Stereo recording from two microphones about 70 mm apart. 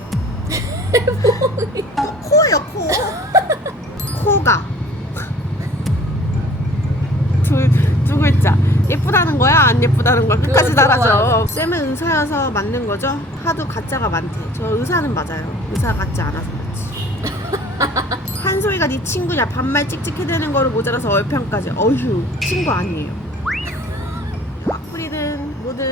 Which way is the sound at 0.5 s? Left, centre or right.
Right.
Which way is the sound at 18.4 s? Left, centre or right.
Left.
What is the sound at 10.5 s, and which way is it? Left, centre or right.
Speech, left.